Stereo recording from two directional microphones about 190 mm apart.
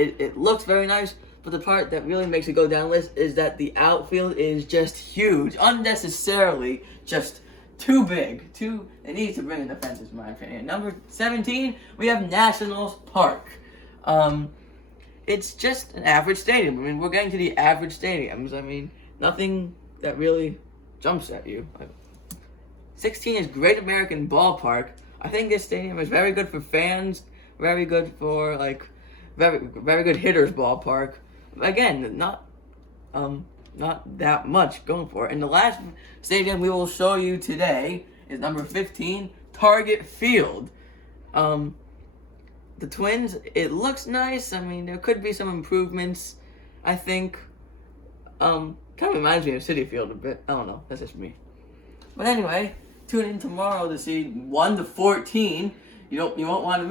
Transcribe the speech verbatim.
It, it looks very nice, but the part that really makes it go down list is that the outfield is just huge, unnecessarily just too big. Too, they need to bring in the fences, in my opinion. Number seventeen, we have Nationals Park. Um, it's just an average stadium. I mean, we're getting to the average stadiums. I mean, nothing that really jumps at you. sixteen is Great American Ballpark. I think this stadium is very good for fans, very good for, like, very very good hitters ballpark. Again, not um not that much going for it. And the last stadium we will show you today is number fifteen, Target Field. Um, the Twins, it looks nice. I mean, there could be some improvements, I think. Um, kind of reminds me of Citi Field a bit. I don't know. That's just me. But anyway, tune in tomorrow to see one to fourteen. You don't. You won't want to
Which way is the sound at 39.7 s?
50° left (ahead or behind).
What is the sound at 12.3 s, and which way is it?
Speech, 15° left (ahead or behind).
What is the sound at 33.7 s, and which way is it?
Speech, 55° left (ahead or behind).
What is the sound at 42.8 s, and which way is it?
Speech, 55° left (ahead or behind).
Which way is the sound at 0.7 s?
60° left (ahead or behind).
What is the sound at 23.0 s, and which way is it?
Speech, 55° left (ahead or behind).